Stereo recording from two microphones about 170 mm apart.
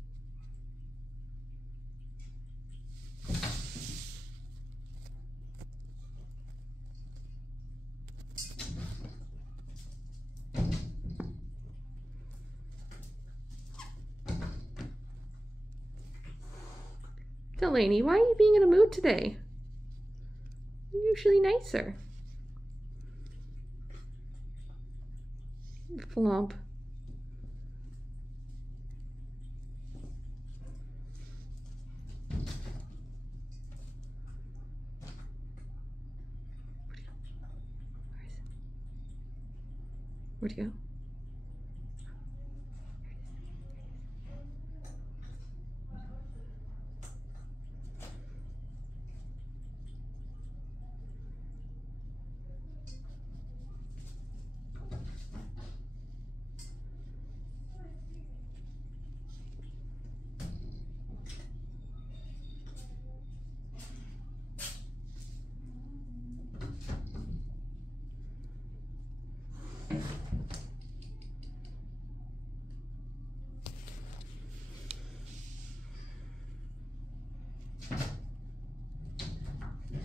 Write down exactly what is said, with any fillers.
Delaney, why are you being in a mood today? You're usually nicer. Flump. Where'd he go?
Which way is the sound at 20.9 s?
Centre (ahead or behind).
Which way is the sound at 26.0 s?
Centre (ahead or behind).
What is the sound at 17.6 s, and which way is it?
A woman's voice, centre (ahead or behind).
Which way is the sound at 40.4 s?
Centre (ahead or behind).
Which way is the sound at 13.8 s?
5° left (ahead or behind).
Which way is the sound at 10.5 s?
5° right (ahead or behind).